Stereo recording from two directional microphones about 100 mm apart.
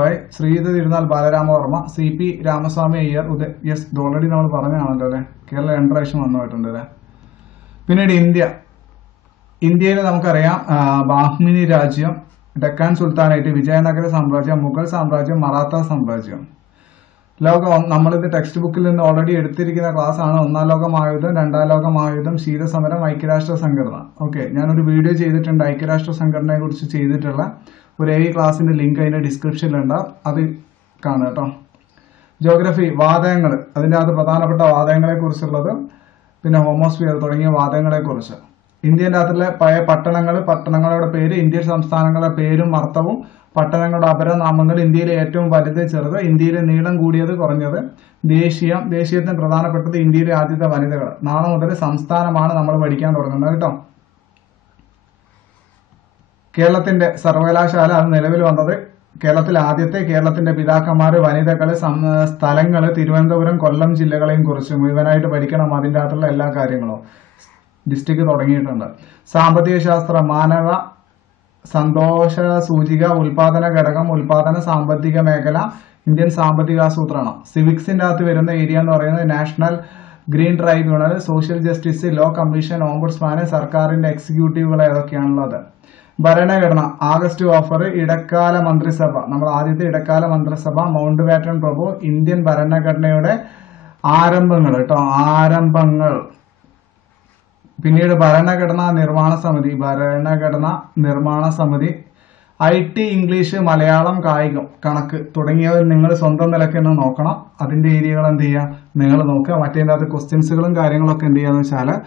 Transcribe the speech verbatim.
ശ്രീയുത തിരുനാൾ Balarama Varma, C P Ramaswamy Iyer, ഉദയ yes ഇത് already നമ്മൾ പറഞ്ഞാണല്ലോ അല്ലെ. കേരള രണ്ട് പ്രാവശ്യം വന്നു പോയിട്ടുണ്ട് അല്ലെ. പിന്നീട് ഇന്ത്യ. ഇന്ത്യയിൽ നമുക്കറിയാം ബാഹ്മിനി രാജ്യം, ഡെക്കാൻ സുൽത്താനേറ്റ്, വിജയനഗര സാമ്രാജ്യം, മുഗൾ സാമ്രാജ്യം, മറാത്ത സാമ്രാജ്യം. ലോക നമ്മളിത് ടെക്സ്റ്റ് ബുക്കിൽ നിന്ന് ഓൾറെഡി എടുത്തിരിക്കുന്ന ക്ലാസ് ആണ്. ഒന്നാം ലോക മഹായുദ്ധം, രണ്ടാം ലോക മഹായുദ്ധം, ശീതസമരം, ഐക്യരാഷ്ട്ര സംഘടന. ഓക്കെ, ഞാനൊരു വീഡിയോ ചെയ്തിട്ടുണ്ട് ഐക്യരാഷ്ട്ര സംഘടനയെ കുറിച്ച് ചെയ്തിട്ടുള്ള ഒരു ഏഴ് ക്ലാസിന്റെ ലിങ്ക് അതിന്റെ ഡിസ്ക്രിപ്ഷനിലുണ്ടാവും, അത് കാണുക കേട്ടോ. ജോഗ്രഫി, വാതകങ്ങൾ, അതിൻ്റെ അകത്ത് പ്രധാനപ്പെട്ട വാതകങ്ങളെ കുറിച്ചുള്ളത്, പിന്നെ ഹോമോസ്ഫിയർ തുടങ്ങിയ വാതകങ്ങളെ കുറിച്ച്. ഇന്ത്യൻ്റെ അകത്തുള്ള പഴയ പട്ടണങ്ങൾ, പട്ടണങ്ങളുടെ പേര്, ഇന്ത്യൻ സംസ്ഥാനങ്ങളുടെ പേരും അർത്ഥവും, പട്ടണങ്ങളുടെ അപരനാമങ്ങൾ, ഇന്ത്യയിലെ ഏറ്റവും വലുത് ചെറുത്, ഇന്ത്യയിലെ നീളം കൂടിയത് കുറഞ്ഞത്, ദേശീയം, ദേശീയത്തിന് പ്രധാനപ്പെട്ടത്, ഇന്ത്യയിലെ ആദ്യത്തെ വനിതകൾ. നാളെ മുതൽ സംസ്ഥാനമാണ് നമ്മൾ പഠിക്കാൻ തുടങ്ങുന്നത് കേട്ടോ. കേരളത്തിന്റെ സർവകലാശാല അത് നിലവിൽ വന്നത് കേരളത്തിലെ ആദ്യത്തെ, കേരളത്തിന്റെ പിതാക്കന്മാര്, വനിതകള്, സ്ഥലങ്ങള്, തിരുവനന്തപുരം, കൊല്ലം ജില്ലകളെയും കുറിച്ച് മുഴുവനായിട്ട് പഠിക്കണം. അതിൻ്റെ അകത്തുള്ള എല്ലാ കാര്യങ്ങളും ഡിസ്ട്രിക്ട് തുടങ്ങിയിട്ടുണ്ട്. സാമ്പത്തിക ശാസ്ത്രം, മാനവ സന്തോഷ സൂചിക, ഉൽപാദന ഘടകം, ഉൽപാദന സാമ്പത്തിക മേഖല, ഇന്ത്യൻ സാമ്പത്തികാസൂത്രണം. സിവിക്സിന്റെ അകത്ത് വരുന്ന ഏരിയ എന്ന് പറയുന്നത് national green tribunal, social justice, law commission, ഓംബുഡ്സ്മാന്, സർക്കാരിന്റെ എക്സിക്യൂട്ടീവുകൾ ഏതൊക്കെയാണുള്ളത്. ഭരണഘടന, ആഗസ്റ്റ് ഓഫർ, ഇടക്കാല മന്ത്രിസഭ, നമ്മൾ ആദ്യത്തെ ഇടക്കാല മന്ത്രിസഭ, മൗണ്ട് ബാറ്റൺ പ്രഭു, ഇന്ത്യൻ ഭരണഘടനയുടെ ആരംഭങ്ങൾ കേട്ടോ, ആരംഭങ്ങൾ. പിന്നീട് ഭരണഘടനാ നിർമ്മാണ സമിതി, ഭരണഘടനാ നിർമ്മാണ സമിതി, ഐ ടി, ഇംഗ്ലീഷ്, മലയാളം, കായികം, കണക്ക് തുടങ്ങിയവ നിങ്ങൾ സ്വന്തം നിലയ്ക്ക് തന്നെ നോക്കണം. അതിന്റെ ഏരിയകൾ എന്ത് ചെയ്യുക, നിങ്ങൾ നോക്കുക. മറ്റേതിൻ്റെ അകത്ത് ക്വസ്റ്റ്യൻസുകളും കാര്യങ്ങളൊക്കെ എന്ത് ചെയ്യാന്ന് വെച്ചാൽ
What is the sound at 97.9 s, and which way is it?
A man's voice, 15° right (ahead or behind).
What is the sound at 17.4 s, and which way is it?
A man's voice, 20° right (ahead or behind).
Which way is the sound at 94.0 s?
15° right (ahead or behind).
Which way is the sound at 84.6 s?
25° right (ahead or behind).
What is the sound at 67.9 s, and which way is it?
A man's voice, 10° right (ahead or behind).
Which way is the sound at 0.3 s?
15° right (ahead or behind).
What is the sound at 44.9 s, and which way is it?
A man's voice, 15° right (ahead or behind).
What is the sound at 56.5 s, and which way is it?
A man's voice, 15° right (ahead or behind).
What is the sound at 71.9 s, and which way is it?
A man's voice, 20° right (ahead or behind).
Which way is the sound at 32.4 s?
15° right (ahead or behind).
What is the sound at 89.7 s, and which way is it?
A man's voice, 20° right (ahead or behind).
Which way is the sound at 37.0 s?
30° right (ahead or behind).